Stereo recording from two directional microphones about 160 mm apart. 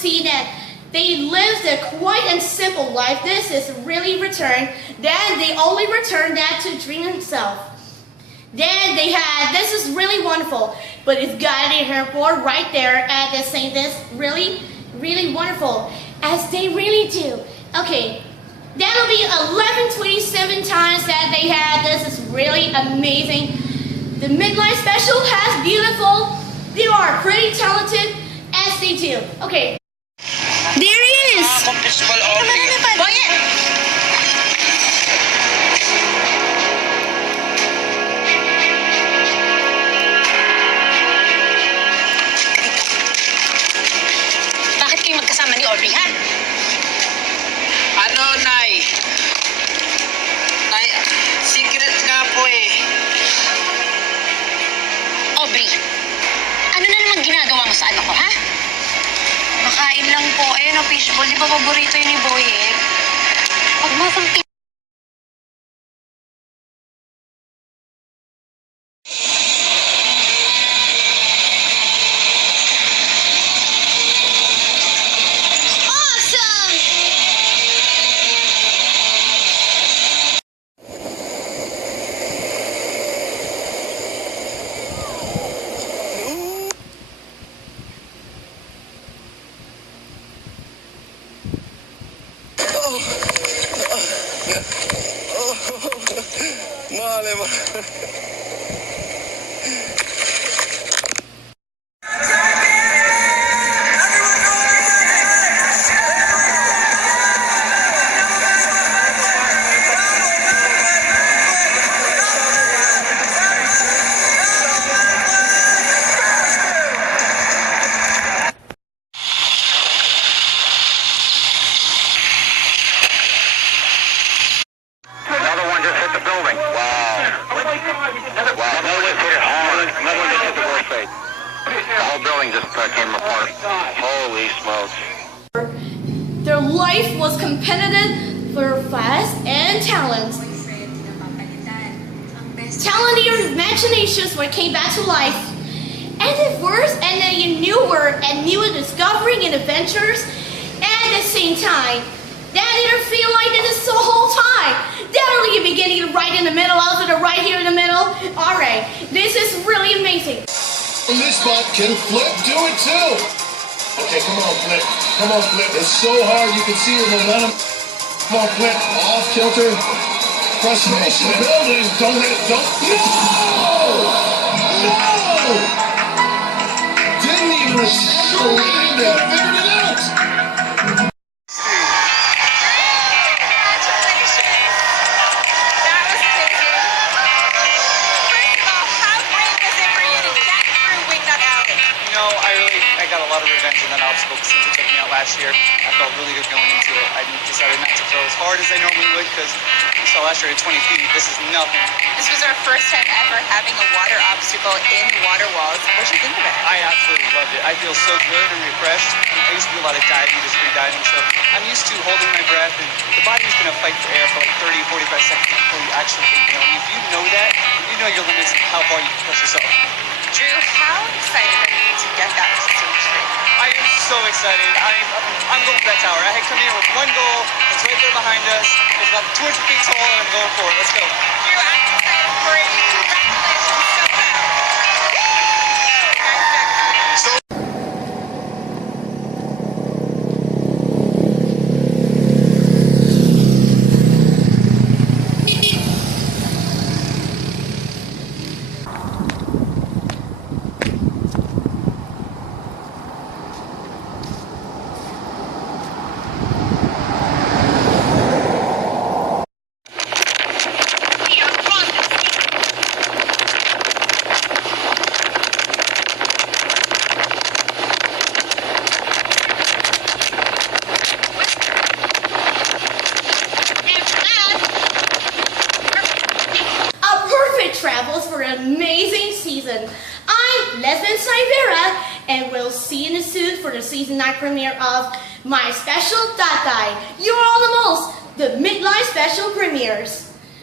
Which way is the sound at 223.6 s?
10° right (ahead or behind).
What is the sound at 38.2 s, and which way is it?
Music, centre (ahead or behind).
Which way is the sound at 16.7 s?
Centre (ahead or behind).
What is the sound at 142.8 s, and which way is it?
A child's voice, centre (ahead or behind).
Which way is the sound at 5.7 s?
Centre (ahead or behind).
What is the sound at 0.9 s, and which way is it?
A woman's voice, 5° left (ahead or behind).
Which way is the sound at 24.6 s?
Centre (ahead or behind).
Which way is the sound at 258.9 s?
25° right (ahead or behind).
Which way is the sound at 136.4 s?
5° left (ahead or behind).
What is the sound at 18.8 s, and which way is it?
A woman's voice, 5° left (ahead or behind).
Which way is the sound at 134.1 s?
10° right (ahead or behind).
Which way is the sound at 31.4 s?
15° right (ahead or behind).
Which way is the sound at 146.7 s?
Centre (ahead or behind).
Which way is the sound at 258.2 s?
75° right (ahead or behind).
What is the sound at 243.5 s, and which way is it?
Vehicle, 60° right (ahead or behind).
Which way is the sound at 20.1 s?
Centre (ahead or behind).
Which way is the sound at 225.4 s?
10° right (ahead or behind).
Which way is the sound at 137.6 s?
5° left (ahead or behind).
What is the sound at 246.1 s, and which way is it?
Vehicle, 65° right (ahead or behind).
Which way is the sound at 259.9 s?
20° right (ahead or behind).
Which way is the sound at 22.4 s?
Centre (ahead or behind).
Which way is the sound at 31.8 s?
Centre (ahead or behind).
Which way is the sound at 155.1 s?
5° left (ahead or behind).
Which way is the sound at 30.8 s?
5° left (ahead or behind).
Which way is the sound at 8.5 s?
5° left (ahead or behind).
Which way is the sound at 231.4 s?
10° right (ahead or behind).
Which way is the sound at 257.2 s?
75° right (ahead or behind).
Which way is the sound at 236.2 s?
10° right (ahead or behind).